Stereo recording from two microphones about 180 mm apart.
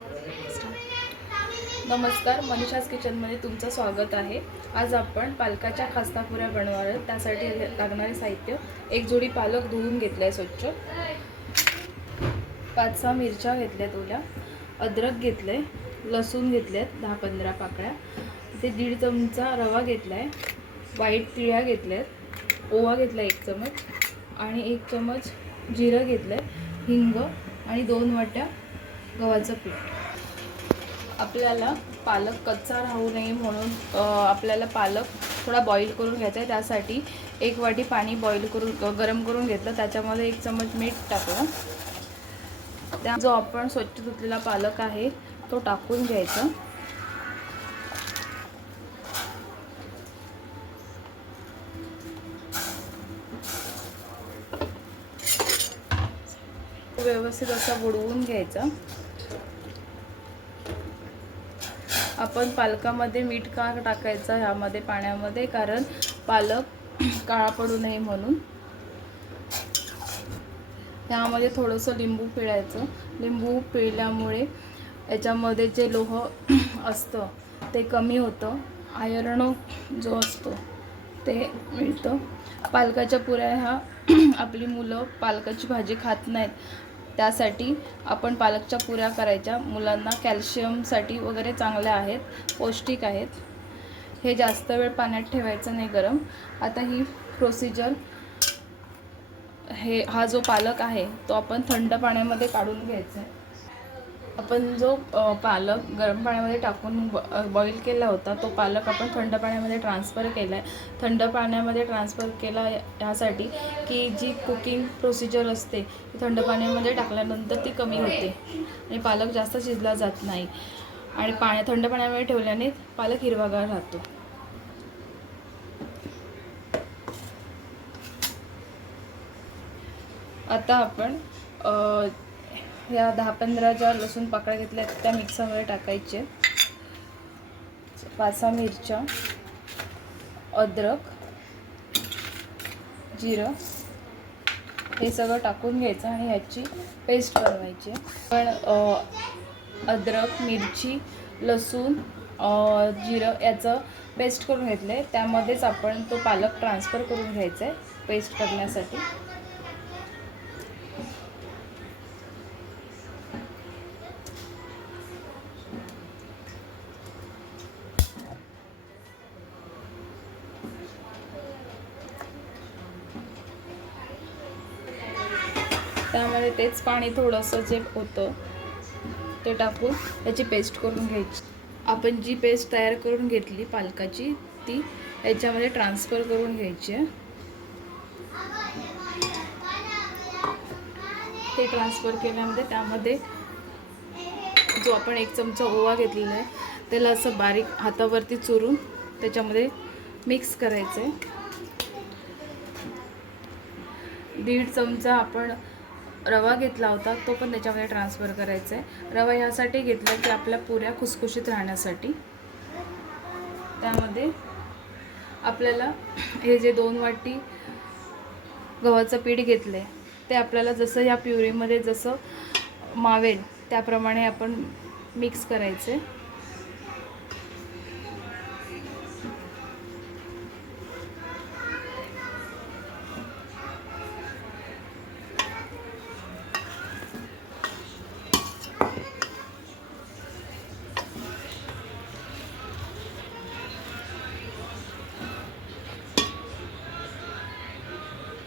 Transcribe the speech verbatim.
नमस्कार, मनीषाज किचनमध्ये तुमचं स्वागत आहे। आज आपण पालकाच्या खस्ता पुऱ्या बनवणार आहोत। त्यासाठी लागणारे साहित्य: एक जोडी पालक धुवून घेतलाय स्वच्छ, पाच सहा मिरच्या घेतल्यात ओल्या, अद्रक घेतले, लसूण घेतलेत दहा पंधरा पाकळ्या, ते दीड चमचा रवा घेतलाय, वाईट तिळ्या घेतल्यात, ओवा घेतला एक चमच आणि एक चमच जिरं घेतलंय, हिंग आणि दोन वाट्या गव्हाचं पीठ। आपल्याला पालक कच्चा राहू नये म्हणून आपल्याला पालक थोडा बॉईल करून घ्यायचा आहे। त्यासाठी एक वाटी पाणी बॉईल करून गरम करून घेतलं, त्याच्यामध्ये एक चमच मीठ टाकलं, त्या जो आपण स्वच्छ धुतलेला पालक आहे तो टाकून घ्यायचा। व्यवस्थित असा बुडवून घ्यायचा। आपण पालकामध्ये मीठ का टाकायचं ह्यामध्ये पाण्यामध्ये, कारण पालक काळा पडू नये म्हणून। त्यामध्ये थोडंसं लिंबू पिळायचं। लिंबू पिळल्यामुळे याच्यामध्ये जे लोह असतं ते कमी होतं, आयर्न जो असतो ते मिळतं। पालकाच्या पुऱ्या ह्या आपली मुलं पालकाची भाजी खात नाहीत, त्यासाठी आपण पालकच्या पुऱ्या करायच्या। मुलांना कॅल्शियमसाठी वगैरे चांगल्या आहेत, पौष्टिक आहेत। हे जास्त वेळ पाण्यात ठेवायचं नाही गरम। आता ही प्रोसिजर, हे हा जो पालक आहे तो आपण थंड पाण्यामध्ये काढून घ्यायचा आहे। आपण जो पालक गरम पाण्यामध्ये टाकून बॉईल केला होता तो पालक आपण थंड पाण्यामध्ये ट्रान्सफर केला आहे। थंड पाण्यामध्ये ट्रान्सफर केला यासाठी की जी कुकिंग प्रोसिजर असते थंड पाण्यामध्ये टाकल्यानंतर ती कमी होते आणि पालक जास्त शिजला जात नाही, आणि पाण्या थंड पाण्यामध्ये ठेवल्याने पालक हिरवागार राहतो। आता आपण या दहा पंधरा ज्या लसूण पाकळ्या घेतल्या त्या मिक्सरमध्ये टाकायचे, पाच सहा मिरच्या, अद्रक, जिरं हे सगळं टाकून घ्यायचं आणि ह्याची पेस्ट बनवायची। पण अद्रक, मिरची, लसूण, जिरं याचं पेस्ट करून घेतले, त्यामध्येच आपण तो पालक ट्रान्सफर करून घ्यायचा आहे पेस्ट करण्यासाठी। त्यामध्ये तेच पाणी थोडंसं जे होतं ते टाकून याची पेस्ट करून घ्यायची। आपण जी पेस्ट तयार करून घेतली पालकाची ती याच्यामध्ये ट्रान्सफर करून घ्यायची आहे। ते ट्रान्सफर केल्यामध्ये त्यामध्ये जो आपण एक चमचा ओवा घेतलेला आहे त्याला असं बारीक हातावरती चुरून त्याच्यामध्ये मिक्स करायचं आहे। दीड चमचा आपण रवा घेतला होता तो पण त्याच्यामध्ये ट्रान्सफर करायचा आहे। रवा ह्यासाठी घेतला की आपल्या पुऱ्या खुसखुशीत राहण्यासाठी। त्यामध्ये आपल्याला हे जे दोन वाटी गव्हाचं पीठ घेतलं आहे ते आपल्याला जसं या प्युरीमध्ये जसं मावेल त्याप्रमाणे आपण मिक्स करायचे।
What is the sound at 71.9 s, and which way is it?
A woman's voice, 20° right (ahead or behind).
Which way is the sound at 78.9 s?
Centre (ahead or behind).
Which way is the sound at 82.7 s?
5° right (ahead or behind).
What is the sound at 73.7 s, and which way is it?
A woman's voice, 20° right (ahead or behind).